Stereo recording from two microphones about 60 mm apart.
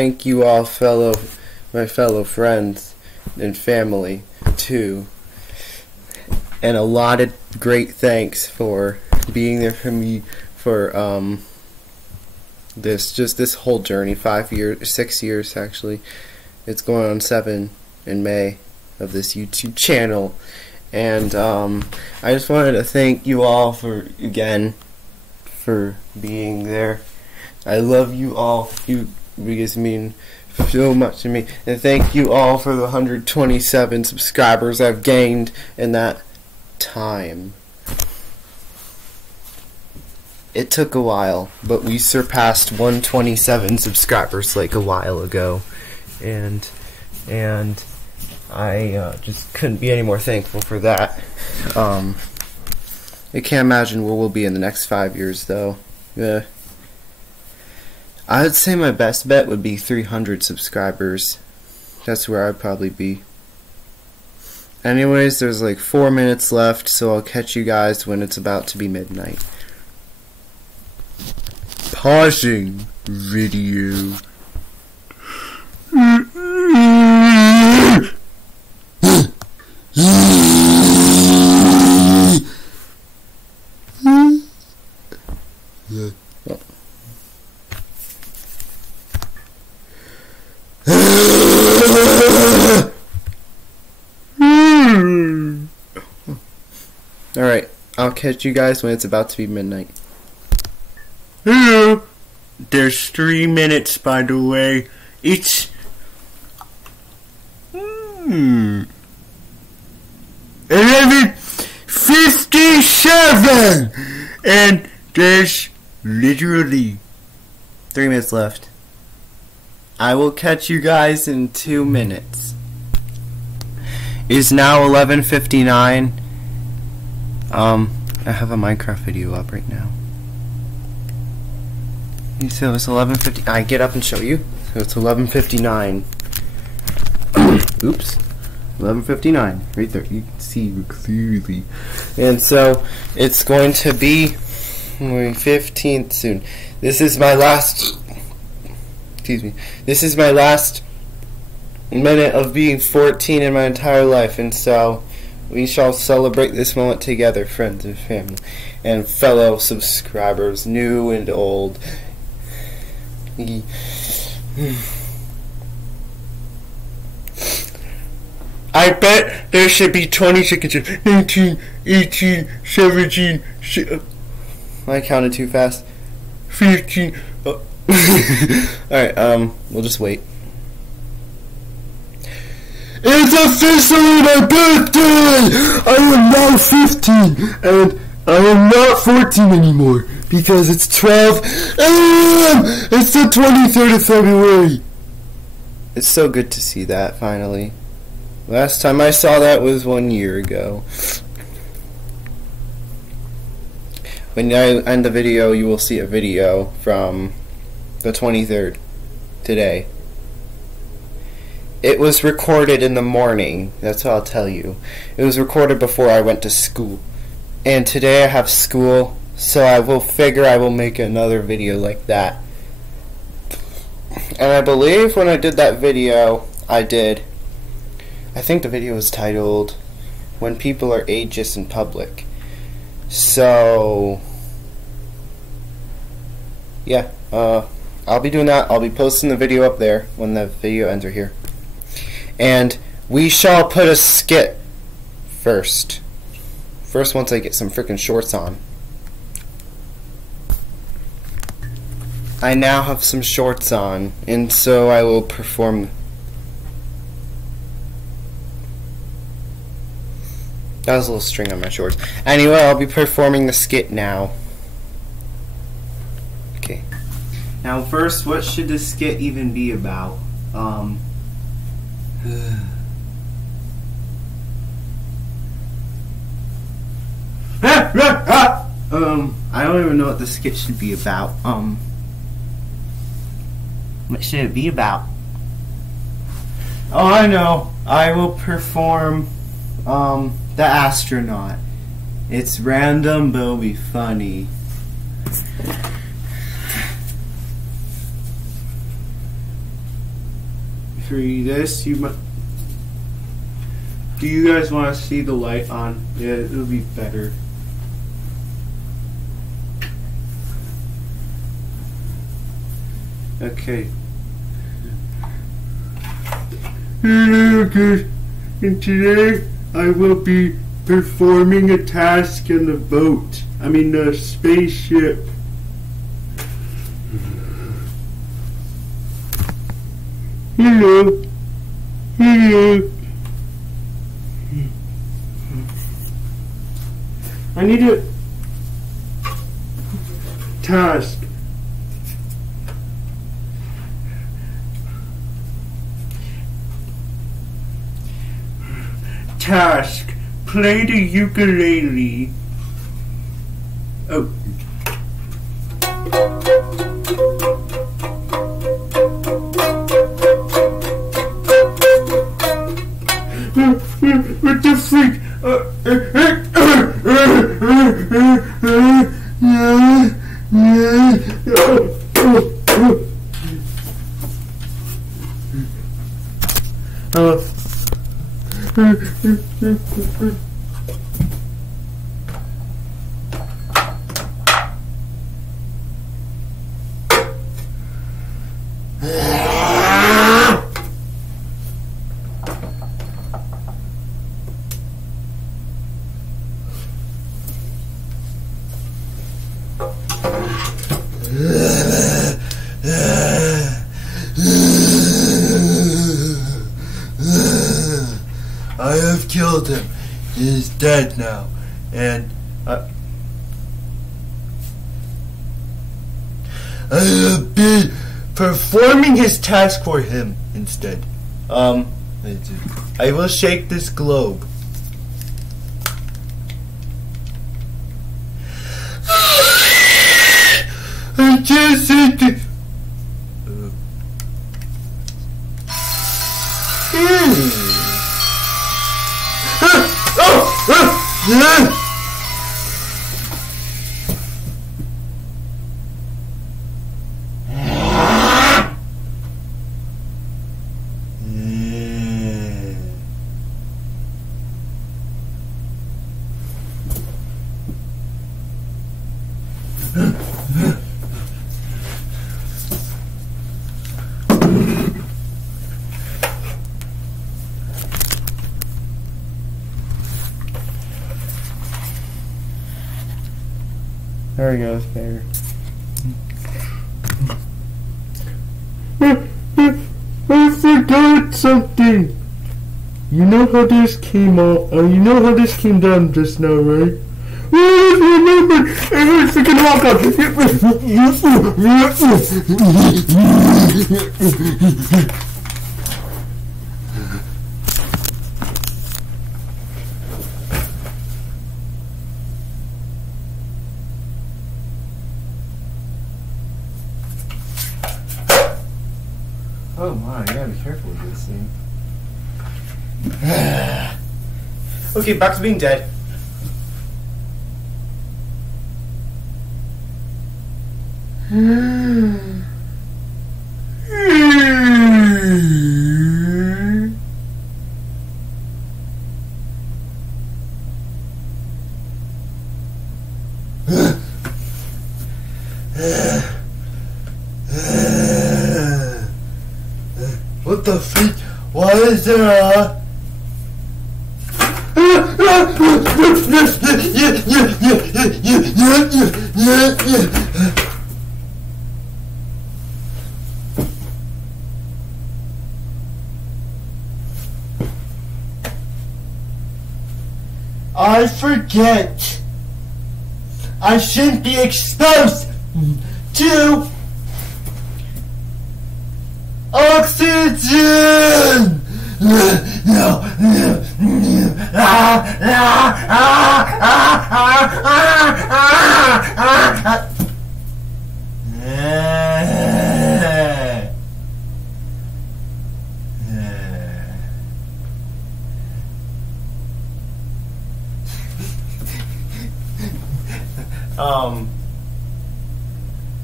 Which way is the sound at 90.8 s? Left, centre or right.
Centre.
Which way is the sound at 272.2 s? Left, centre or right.
Centre.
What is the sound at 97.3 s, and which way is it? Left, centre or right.
Speech, centre.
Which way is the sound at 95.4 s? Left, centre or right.
Centre.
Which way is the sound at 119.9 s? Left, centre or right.
Centre.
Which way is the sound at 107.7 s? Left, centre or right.
Centre.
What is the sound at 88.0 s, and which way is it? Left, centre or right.
Patter, centre.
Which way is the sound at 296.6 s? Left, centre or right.
Centre.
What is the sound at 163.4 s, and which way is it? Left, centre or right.
Speech, centre.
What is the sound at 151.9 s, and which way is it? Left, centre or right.
Speech, centre.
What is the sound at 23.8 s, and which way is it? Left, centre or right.
Speech, centre.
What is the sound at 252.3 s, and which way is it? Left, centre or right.
Speech, centre.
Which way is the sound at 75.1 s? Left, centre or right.
Centre.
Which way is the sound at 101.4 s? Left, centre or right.
Centre.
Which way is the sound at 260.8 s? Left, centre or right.
Centre.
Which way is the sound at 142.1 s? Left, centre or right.
Left.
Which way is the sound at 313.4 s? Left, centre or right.
Centre.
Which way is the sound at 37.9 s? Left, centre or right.
Centre.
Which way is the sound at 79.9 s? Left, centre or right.
Centre.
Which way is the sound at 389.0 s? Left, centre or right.
Centre.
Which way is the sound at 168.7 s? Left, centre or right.
Centre.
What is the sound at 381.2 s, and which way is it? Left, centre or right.
Music, centre.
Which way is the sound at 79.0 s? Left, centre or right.
Centre.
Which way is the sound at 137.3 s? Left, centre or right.
Centre.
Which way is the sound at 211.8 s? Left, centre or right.
Centre.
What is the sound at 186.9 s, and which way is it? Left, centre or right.
A man's voice, centre.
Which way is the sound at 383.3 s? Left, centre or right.
Centre.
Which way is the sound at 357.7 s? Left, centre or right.
Centre.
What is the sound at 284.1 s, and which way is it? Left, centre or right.
Speech, centre.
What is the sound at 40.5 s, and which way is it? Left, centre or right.
Speech, centre.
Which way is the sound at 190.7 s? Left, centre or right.
Centre.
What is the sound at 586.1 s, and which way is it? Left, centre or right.
Music, centre.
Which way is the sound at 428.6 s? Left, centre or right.
Centre.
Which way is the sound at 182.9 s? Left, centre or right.
Centre.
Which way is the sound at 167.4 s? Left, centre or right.
Centre.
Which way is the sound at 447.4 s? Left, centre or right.
Centre.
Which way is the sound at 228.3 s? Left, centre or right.
Centre.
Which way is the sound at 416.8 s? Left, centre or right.
Centre.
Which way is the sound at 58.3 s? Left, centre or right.
Centre.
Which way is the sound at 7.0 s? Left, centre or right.
Centre.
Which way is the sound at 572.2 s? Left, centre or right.
Centre.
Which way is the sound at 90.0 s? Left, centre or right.
Centre.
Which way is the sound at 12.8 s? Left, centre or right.
Centre.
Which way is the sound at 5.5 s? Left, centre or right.
Centre.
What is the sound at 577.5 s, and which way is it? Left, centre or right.
Speech, centre.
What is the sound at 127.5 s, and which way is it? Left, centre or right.
Speech, centre.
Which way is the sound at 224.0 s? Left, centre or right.
Centre.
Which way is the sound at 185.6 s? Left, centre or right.
Left.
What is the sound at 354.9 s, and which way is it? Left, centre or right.
Tick-tock, centre.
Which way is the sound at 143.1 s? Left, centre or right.
Centre.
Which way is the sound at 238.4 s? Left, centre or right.
Centre.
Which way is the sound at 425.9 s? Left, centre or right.
Centre.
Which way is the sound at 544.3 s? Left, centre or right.
Centre.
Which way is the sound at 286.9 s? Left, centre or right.
Centre.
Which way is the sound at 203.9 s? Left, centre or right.
Centre.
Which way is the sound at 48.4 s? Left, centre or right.
Left.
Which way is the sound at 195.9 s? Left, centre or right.
Centre.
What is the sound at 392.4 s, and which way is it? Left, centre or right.
Printer, centre.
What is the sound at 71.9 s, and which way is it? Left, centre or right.
Speech, centre.